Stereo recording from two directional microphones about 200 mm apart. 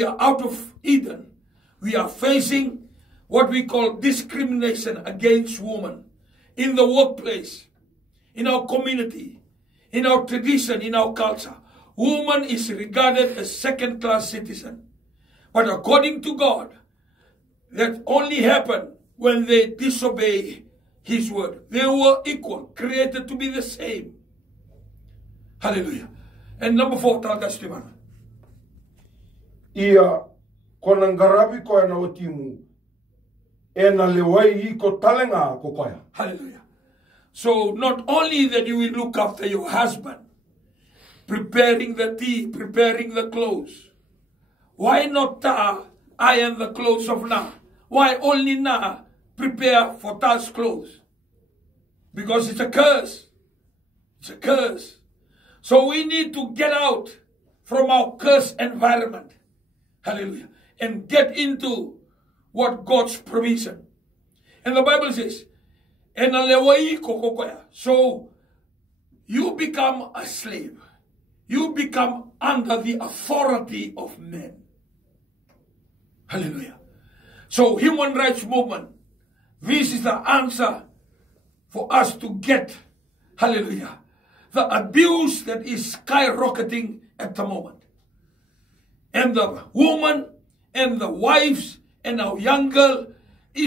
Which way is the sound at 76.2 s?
5° right (ahead or behind).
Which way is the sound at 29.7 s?
Centre (ahead or behind).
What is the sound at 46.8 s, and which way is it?
A man's voice, 5° right (ahead or behind).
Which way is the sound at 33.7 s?
Centre (ahead or behind).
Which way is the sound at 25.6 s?
Centre (ahead or behind).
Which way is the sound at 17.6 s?
Centre (ahead or behind).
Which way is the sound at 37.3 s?
Centre (ahead or behind).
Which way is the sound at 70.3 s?
5° right (ahead or behind).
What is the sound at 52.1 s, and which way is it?
A man's voice, 5° right (ahead or behind).